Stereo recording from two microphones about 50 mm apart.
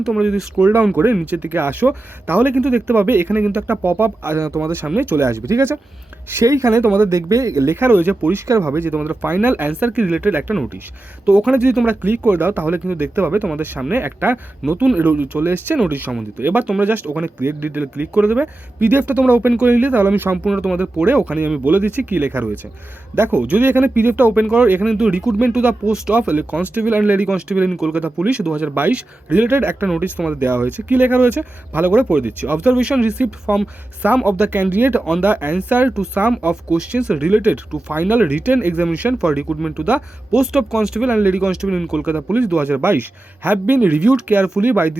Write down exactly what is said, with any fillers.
তোমরা যদি scroll down করে নিচের দিকে আসো তাহলে কিন্তু দেখতে পাবে এখানে কিন্তু একটা পপ আপ তোমাদের সামনে চলে আসবে, ঠিক আছে। সেইখানে তোমাদের দেখবে লেখা রয়েছে পরিষ্কারভাবে যে তোমাদের ফাইনাল অ্যান্সার কি রিলেটেড একটা নোটিশ। তো ওখানে যদি তোমরা ক্লিক করে দাও তাহলে কিন্তু দেখতে পাবে তোমাদের সামনে একটা নতুন চলে এসছে নোটিশ সম্বন্ধিত। এবার তোমরা জাস্ট ওখানে ক্রিয়েট ডিটেল ক্লিক করে দেবে। পিডিএফটা তোমরা ওপেন করে নিলে তাহলে আমি সম্পূর্ণ তোমাদের পড়ে ওখানে আমি বলে দিচ্ছি কী লেখা রয়েছে। দেখো যদি এখানে পিডিএফটা ওপেন করো এখানে কিন্তু recruitment to the post of constable and lady constable in Kolkata police দু হাজার বাইশ রিলেটেড একটা নোটিশ তোমাদের দেওয়া হয়েছে। কী লেখা রয়েছে ভালো করে পড়ে দিচ্ছি। Observation received from some of the candidate on the answer to some of questions related to final written examination for recruitment to the post of constable and lady constable in Kolkata police দু হাজার বাইশ have been reviewed carefully by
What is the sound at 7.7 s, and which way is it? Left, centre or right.
Speech, right.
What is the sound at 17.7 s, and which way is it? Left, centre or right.
Speech, right.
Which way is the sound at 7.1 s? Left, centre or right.
Right.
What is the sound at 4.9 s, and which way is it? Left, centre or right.
Speech, right.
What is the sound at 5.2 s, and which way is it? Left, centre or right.
Speech, right.